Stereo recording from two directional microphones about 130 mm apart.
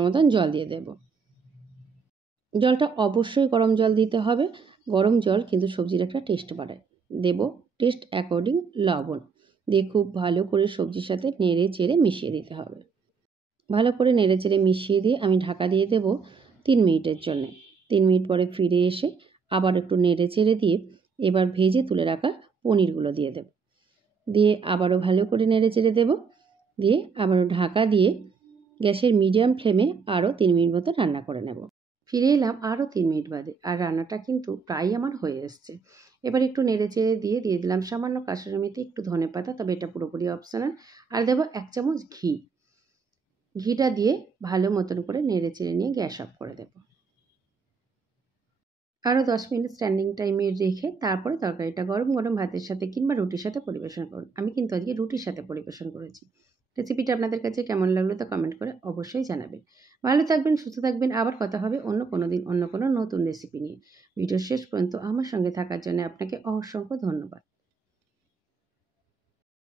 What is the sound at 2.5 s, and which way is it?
A woman's voice, 40° right (ahead or behind).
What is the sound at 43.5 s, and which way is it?
Speech, 30° right (ahead or behind).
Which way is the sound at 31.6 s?
30° right (ahead or behind).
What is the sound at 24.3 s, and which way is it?
A woman's voice, 45° right (ahead or behind).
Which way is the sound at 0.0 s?
40° right (ahead or behind).